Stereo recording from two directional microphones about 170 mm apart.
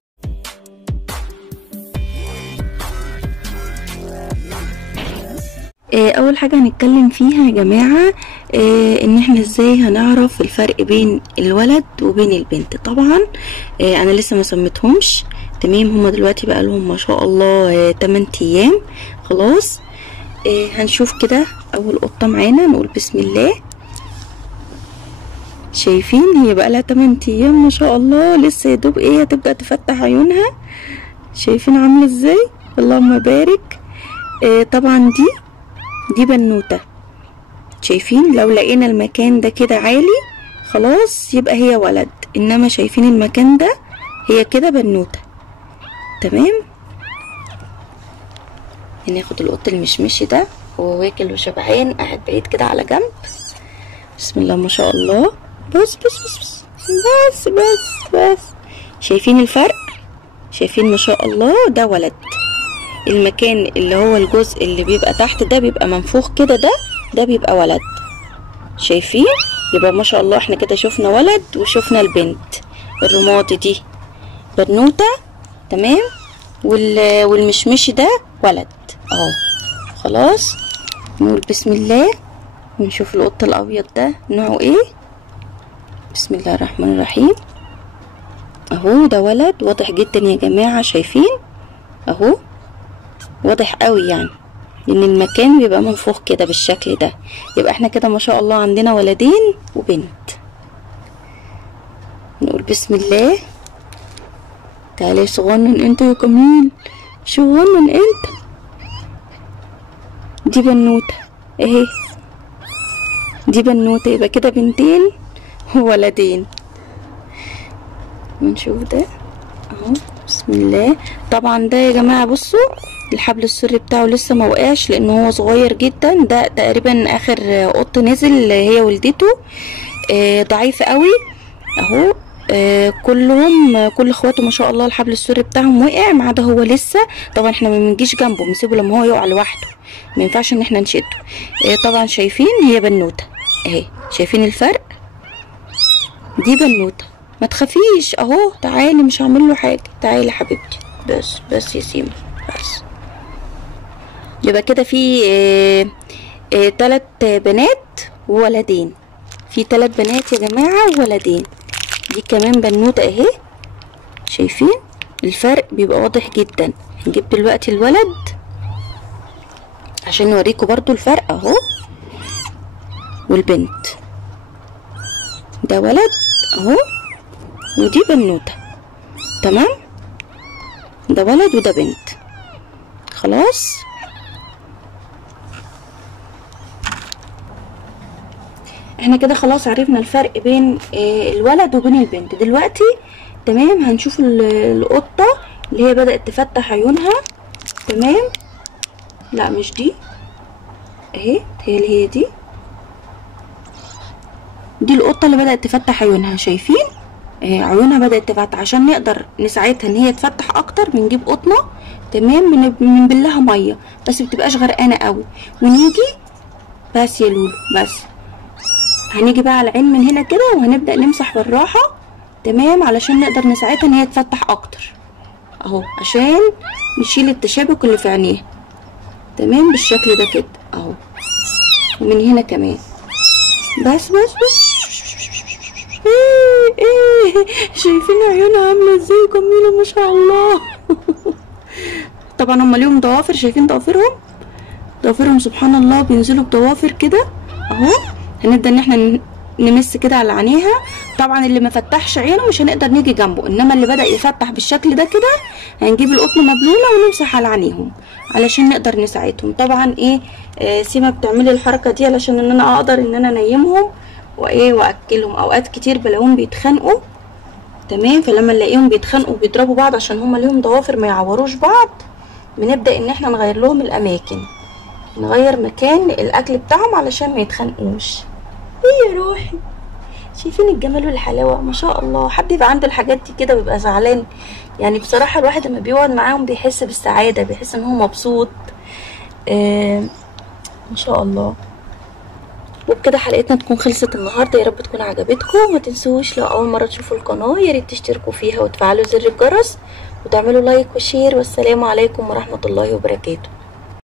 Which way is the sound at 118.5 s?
65° left (ahead or behind).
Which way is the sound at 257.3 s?
60° left (ahead or behind).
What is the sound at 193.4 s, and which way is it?
Speech, 65° left (ahead or behind).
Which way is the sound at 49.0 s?
65° left (ahead or behind).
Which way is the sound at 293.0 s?
30° left (ahead or behind).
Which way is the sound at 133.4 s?
50° left (ahead or behind).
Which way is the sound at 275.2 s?
20° left (ahead or behind).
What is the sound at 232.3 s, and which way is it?
Speech, 70° left (ahead or behind).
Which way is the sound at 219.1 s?
65° left (ahead or behind).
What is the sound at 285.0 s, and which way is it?
Speech, 30° left (ahead or behind).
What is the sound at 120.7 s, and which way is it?
Speech, 90° left.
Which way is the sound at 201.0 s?
60° left (ahead or behind).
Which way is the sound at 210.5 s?
70° left (ahead or behind).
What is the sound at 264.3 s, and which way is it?
Speech, 50° left (ahead or behind).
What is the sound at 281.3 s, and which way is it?
Speech, 35° left (ahead or behind).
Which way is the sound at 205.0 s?
55° left (ahead or behind).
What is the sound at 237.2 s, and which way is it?
Speech, 55° left (ahead or behind).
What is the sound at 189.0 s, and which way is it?
Speech, 50° left (ahead or behind).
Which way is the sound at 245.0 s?
65° left (ahead or behind).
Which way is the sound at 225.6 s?
70° left (ahead or behind).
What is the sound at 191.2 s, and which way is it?
Speech, 45° left (ahead or behind).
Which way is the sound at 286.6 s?
40° left (ahead or behind).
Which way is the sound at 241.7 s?
60° left (ahead or behind).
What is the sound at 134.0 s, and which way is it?
Speech, 70° left (ahead or behind).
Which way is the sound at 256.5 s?
50° left (ahead or behind).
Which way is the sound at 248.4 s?
65° left (ahead or behind).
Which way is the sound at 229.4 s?
60° left (ahead or behind).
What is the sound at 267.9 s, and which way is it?
Speech, 35° left (ahead or behind).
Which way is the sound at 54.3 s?
55° left (ahead or behind).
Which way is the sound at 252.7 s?
55° left (ahead or behind).